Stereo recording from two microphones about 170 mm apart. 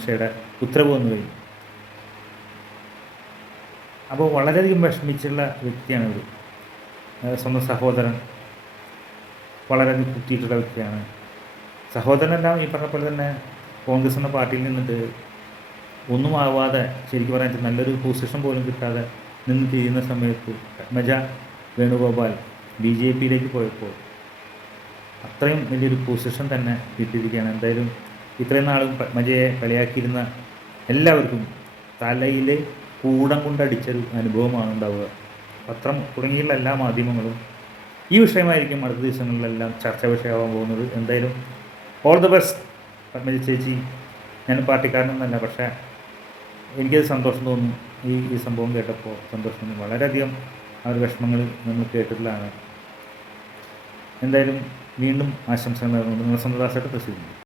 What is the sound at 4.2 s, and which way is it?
A man's voice, 20° right (ahead or behind).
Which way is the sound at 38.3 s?
20° right (ahead or behind).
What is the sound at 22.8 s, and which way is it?
Speech, 20° right (ahead or behind).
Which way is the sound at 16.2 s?
20° right (ahead or behind).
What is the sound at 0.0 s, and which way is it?
A man's voice, 20° right (ahead or behind).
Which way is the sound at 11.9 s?
20° right (ahead or behind).